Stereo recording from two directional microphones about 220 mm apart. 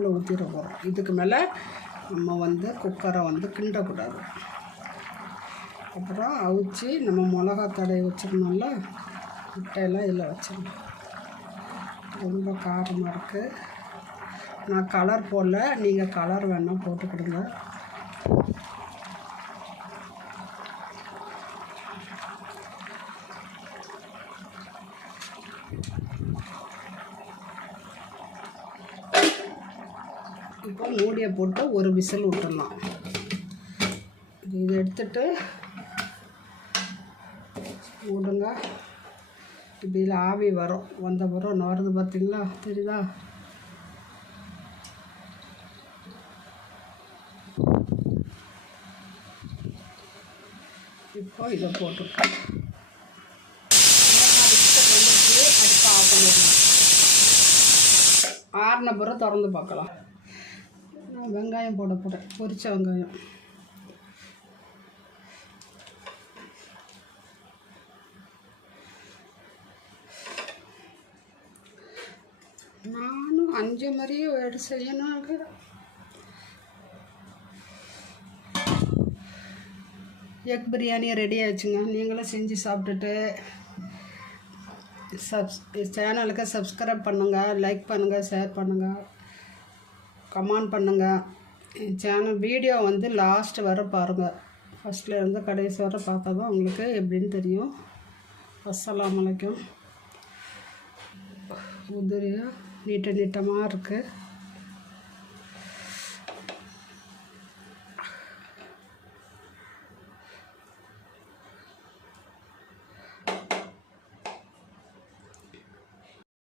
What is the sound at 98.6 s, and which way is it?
Speech, 40° left (ahead or behind).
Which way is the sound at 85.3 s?
35° left (ahead or behind).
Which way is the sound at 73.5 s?
50° left (ahead or behind).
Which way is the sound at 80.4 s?
40° left (ahead or behind).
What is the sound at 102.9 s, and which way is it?
Speech, 50° left (ahead or behind).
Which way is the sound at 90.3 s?
40° left (ahead or behind).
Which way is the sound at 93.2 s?
35° left (ahead or behind).